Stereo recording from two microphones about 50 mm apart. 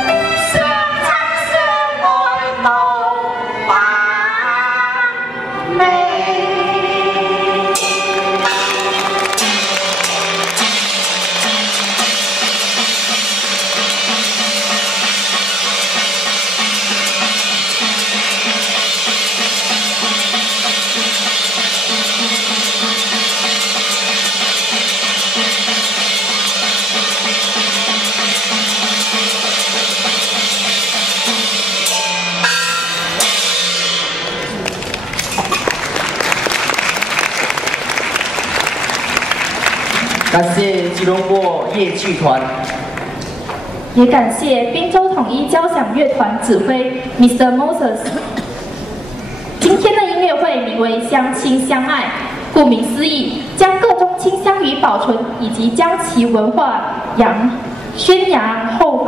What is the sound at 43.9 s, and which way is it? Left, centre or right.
A woman's voice, centre.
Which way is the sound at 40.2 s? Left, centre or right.
Centre.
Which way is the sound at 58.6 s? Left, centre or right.
Centre.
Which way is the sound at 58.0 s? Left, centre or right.
Centre.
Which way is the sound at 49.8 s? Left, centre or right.
Centre.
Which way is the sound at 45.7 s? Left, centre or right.
Centre.